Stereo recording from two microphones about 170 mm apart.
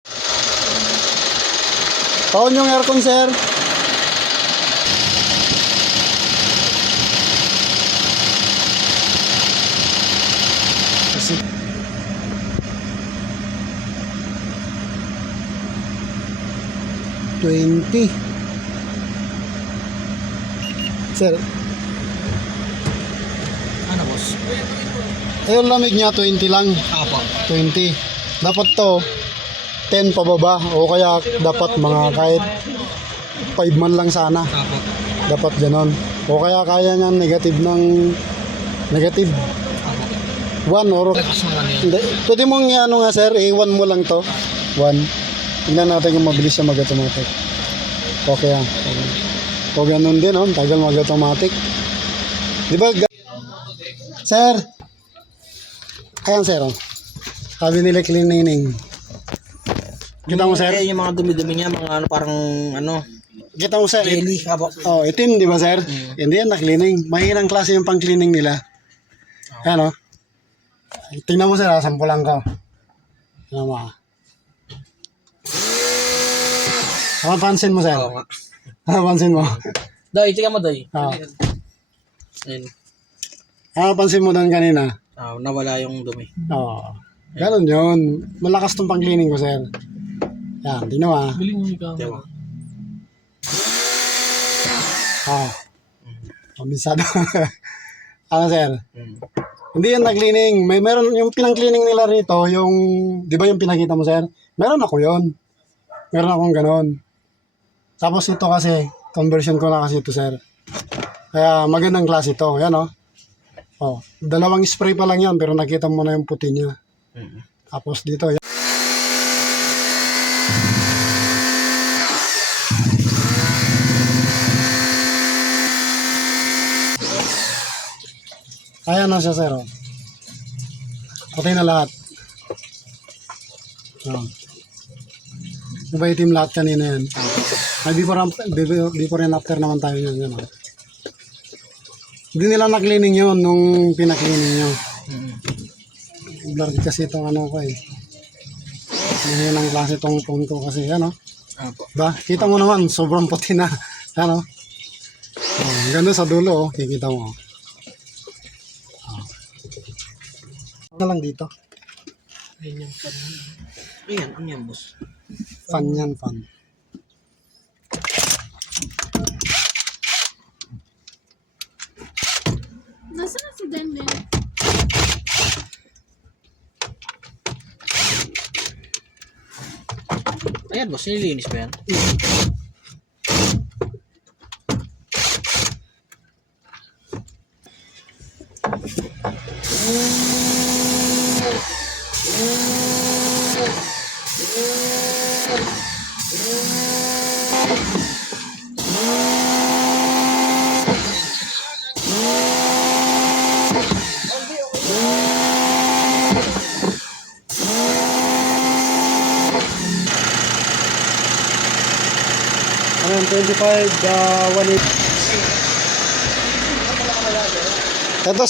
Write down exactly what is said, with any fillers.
Pa-on yung aircon, sir. Kasi twenty. Sir. Ano, boss? Eh, yung lamig niya twenty lang. Apo. twenty. Dapat to ten pababa o kaya dapat mga kahit five man lang sana. Apo. Dapat ganon. O kaya kaya niyan negative ng negative one or hindi. Pwede mong ano nga, sir, eh one mo lang to. one. Tingnan natin kung mabilis siya mag-automatic. Okay ah. Okay. O ganun din, oh, tagal mag-automatic. Di ba? Sir. Ayan, sir, oh. Sabi nila cleaning. Kita mo, sir? Yung mga dumi-dumi niya, mga ano, parang ano. Kita mo, sir? Jelly. Oh, itim, di ba, sir? Mm. Hindi yan na-cleaning. Mahirang klase yung pang-cleaning nila. Oh. Ayan, oh. Tingnan mo, sir, ha? Sampulan ko. Ano mo, ha? Napansin mo, sir? Oo nga. Napansin mo? Day, tingnan mo, Day. Oo. Ayun. Napansin mo doon kanina? Oo, nawala yung dumi. Oo. Ganon yun. Malakas tong pang-cleaning ko, sir. Yan, tingnan mo, ha? Biling mo ikaw. Tingnan mo. Oo. Pamisado. Ano, sir? Hmm. Hindi yan na-cleaning. May meron yung pinang-cleaning nila rito, yung, di ba yung pinakita mo, sir? Meron ako yun. Meron akong ganon. Tapos ito kasi, conversion ko na kasi ito, sir. Kaya magandang klase ito. Yan, oh. Oh, dalawang spray pa lang yan, pero nakita mo na yung puti niya. Mm-hmm. Tapos dito, yan. Ayan na siya, sir. Oh. Puti na lahat. Oh. Diba itim lahat kanina yan? Ay, before, before and after naman tayo yan. Yan, oh. Hindi nila na-cleaning yun nung pina-cleaning nyo. Mm-hmm. Blurred kasi itong ano ko eh. Mahinang klase itong phone ko kasi. Yan, oh. Ba? Kita mo naman, sobrang puti na. Yan, oh. Oh, ganda sa dulo, oh. Kikita mo. Oh. Ano lang dito? Ayan yung fan. Ayan, ano yan, boss? Fan yan, fan. Nasaan na si Denden? Ayan, boss, nililinis ba yan? twenty-five, uh, one eighty. Ito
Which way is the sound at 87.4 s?
20° left (ahead or behind).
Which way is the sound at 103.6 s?
5° left (ahead or behind).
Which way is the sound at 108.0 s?
15° left (ahead or behind).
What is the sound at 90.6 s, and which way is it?
A man's voice, 5° left (ahead or behind).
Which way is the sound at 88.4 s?
5° left (ahead or behind).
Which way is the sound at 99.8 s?
10° left (ahead or behind).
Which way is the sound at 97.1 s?
5° left (ahead or behind).